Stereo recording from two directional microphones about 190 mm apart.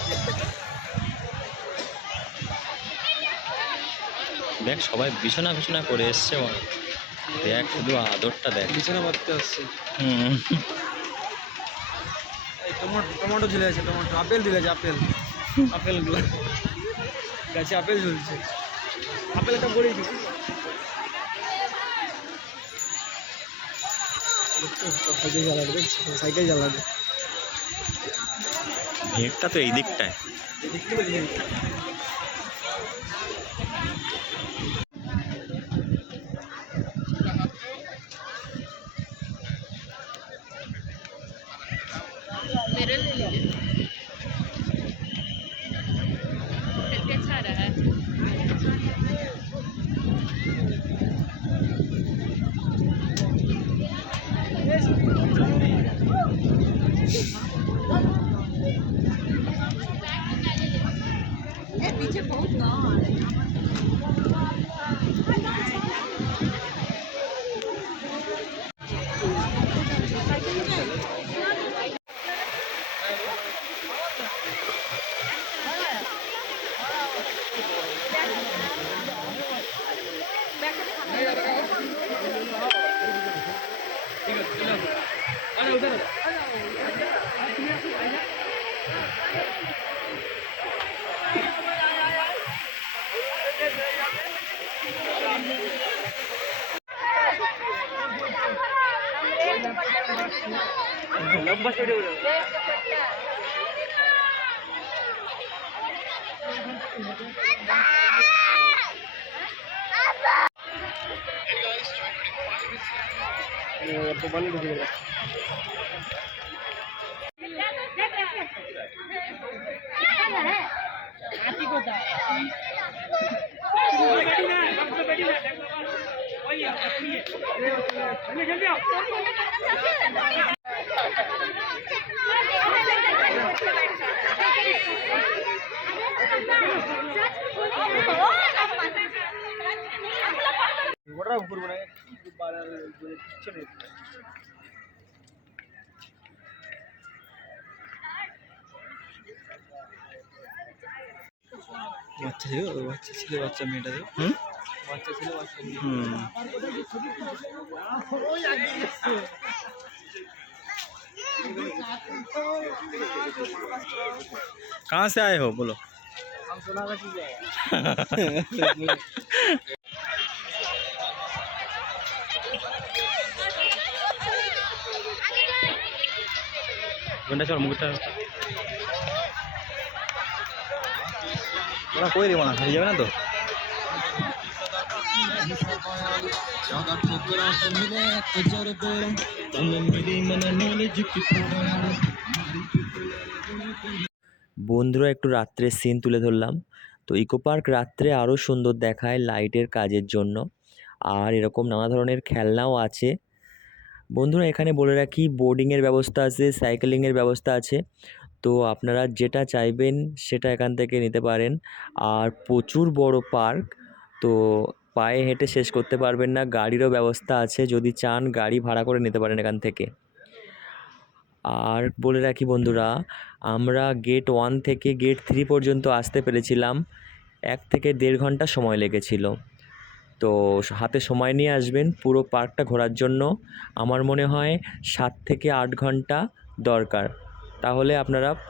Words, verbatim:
দেখ সবাই বিছানা বিছানা করে এসছে, দেখ শুধু আদরটা দেখ, বিছানা বাঁধতে আসছে। হুম টমেটো টমেটো ঝুলে আছে, টমেটো আপেল ঝুলে আছে, আপেল আপেলগুলো গাছে আপেল ঝুলছে, আপেলটা বড়ি দিচ্ছি। Cycle জ্বালাবে, cycle জ্বালাবে। ভিড়টা তো এই দিকটায়, पीछे बहुत गाँव आ रहे हैं। अरे उधर लंबा छोड़े तो बंद हो गया। आती को था बैठी ना बैठी ना वही अपनी है जल्दी जल्दी आओ। বড় উপর বড় বাড়ার চলে বাচ্চা ছিল, বাচ্চা ছিল, বাচ্চা মেয়েটা হুম বাচ্চা ছিল, বাচ্চা হুম कहाँ से आए हो बोलो? हम सोनागाछी से आए। चल मुझे कोई रे बना हरी जाए ना तो বন্ধুরা একটু রাত্রের সিন তুলে ধরলাম। তো ইকো পার্ক রাত্রে আরও সুন্দর দেখায় লাইটের কাজের জন্য, আর এরকম নানা ধরনের খেলনাও আছে। বন্ধুরা এখানে বলে রাখি বোর্ডিংয়ের ব্যবস্থা আছে, সাইকেলিংয়ের ব্যবস্থা আছে, তো আপনারা যেটা চাইবেন সেটা এখান থেকে নিতে পারেন। আর প্রচুর বড় পার্ক, তো পায়ে হেঁটে শেষ করতে পারবেন না, গাড়িরও ব্যবস্থা আছে, যদি চান গাড়ি ভাড়া করে নিতে পারেন এখান থেকে। আর বলে রাখি বন্ধুরা আমরা গেট ওয়ান থেকে গেট থ্রি পর্যন্ত আসতে পেরেছিলাম, এক থেকে দেড় ঘন্টা সময় লেগেছিল। তো হাতে সময় নিয়ে আসবেন পুরো পার্কটা ঘোরার জন্য। আমার মনে হয় সাত থেকে আট ঘন্টা দরকার, তাহলে আপনারা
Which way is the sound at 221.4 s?
30° left (ahead or behind).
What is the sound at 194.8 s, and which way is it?
Speech, 35° left (ahead or behind).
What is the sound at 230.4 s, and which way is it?
Speech, 25° left (ahead or behind).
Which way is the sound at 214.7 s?
25° left (ahead or behind).